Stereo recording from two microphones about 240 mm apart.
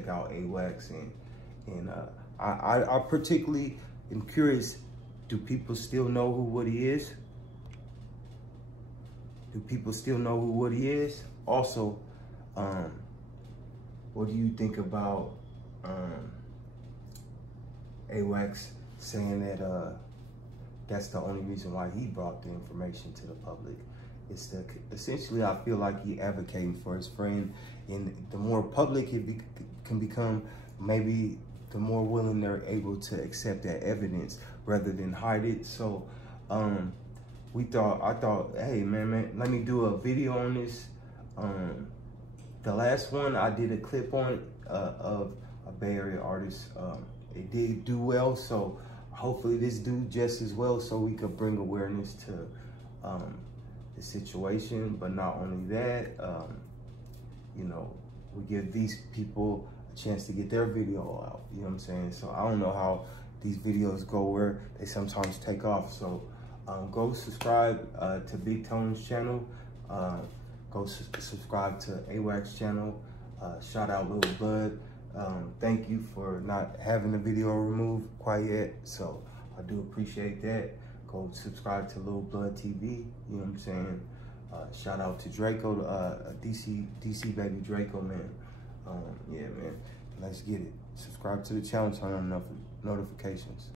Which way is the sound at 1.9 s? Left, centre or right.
Centre.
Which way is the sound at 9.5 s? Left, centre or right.
Centre.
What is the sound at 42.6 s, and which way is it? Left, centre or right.
Speech, centre.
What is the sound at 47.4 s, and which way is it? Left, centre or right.
Speech, centre.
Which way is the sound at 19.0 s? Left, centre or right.
Centre.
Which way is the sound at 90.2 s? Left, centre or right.
Centre.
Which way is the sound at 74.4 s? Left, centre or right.
Centre.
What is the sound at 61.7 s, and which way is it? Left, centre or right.
Speech, centre.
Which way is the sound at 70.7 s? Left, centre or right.
Centre.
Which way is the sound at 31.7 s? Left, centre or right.
Centre.